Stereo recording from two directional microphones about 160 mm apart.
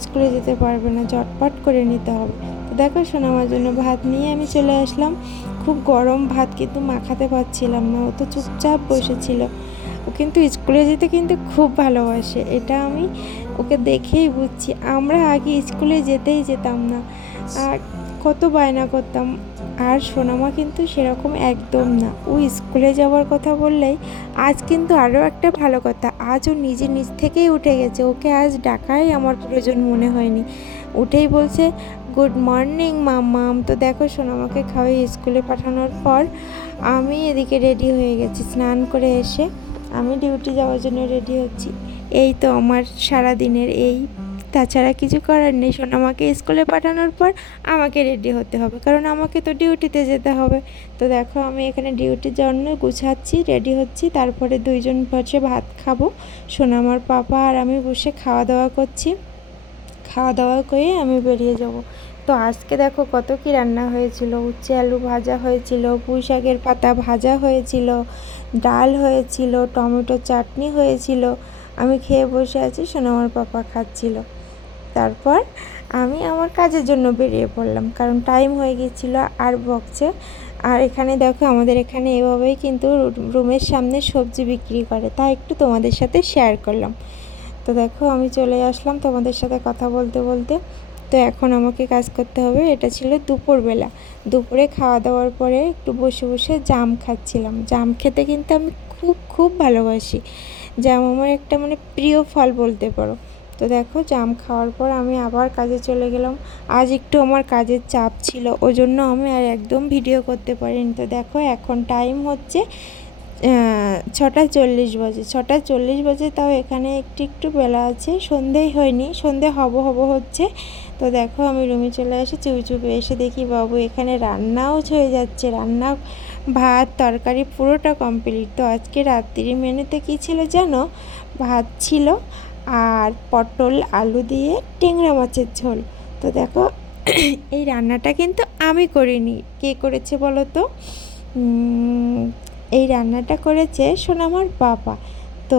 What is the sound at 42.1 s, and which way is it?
A woman's voice, 80° left.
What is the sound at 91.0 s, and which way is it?
Speech, 65° left (ahead or behind).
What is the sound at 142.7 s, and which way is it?
A woman's voice, 50° left (ahead or behind).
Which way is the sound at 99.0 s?
65° left (ahead or behind).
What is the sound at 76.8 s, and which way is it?
A woman's voice, 40° left (ahead or behind).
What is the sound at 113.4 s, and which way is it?
A woman's voice, 60° left (ahead or behind).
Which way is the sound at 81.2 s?
65° left (ahead or behind).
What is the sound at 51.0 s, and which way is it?
Speech, 55° left (ahead or behind).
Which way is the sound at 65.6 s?
40° left (ahead or behind).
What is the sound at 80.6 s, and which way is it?
A woman's voice, 20° left (ahead or behind).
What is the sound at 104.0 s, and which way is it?
A woman's voice, 60° left (ahead or behind).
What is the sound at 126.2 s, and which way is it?
A woman's voice, 60° left (ahead or behind).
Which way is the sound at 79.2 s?
20° left (ahead or behind).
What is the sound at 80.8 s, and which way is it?
A woman's voice, 40° left (ahead or behind).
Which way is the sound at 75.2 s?
40° left (ahead or behind).